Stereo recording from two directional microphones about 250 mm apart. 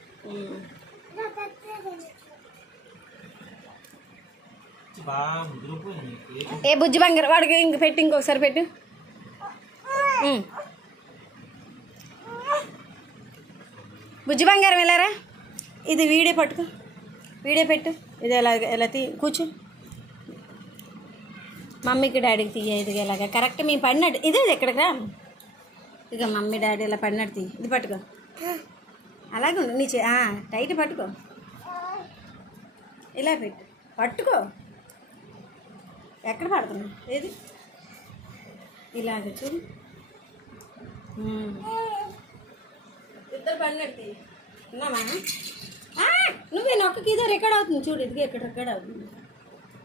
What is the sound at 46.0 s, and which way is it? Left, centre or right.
Speech, left.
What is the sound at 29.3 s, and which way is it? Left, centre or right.
A woman's voice, left.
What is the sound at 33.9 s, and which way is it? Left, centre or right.
A woman's voice, left.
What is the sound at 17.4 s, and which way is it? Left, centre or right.
Speech, centre.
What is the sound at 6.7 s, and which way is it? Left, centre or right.
A woman's voice, centre.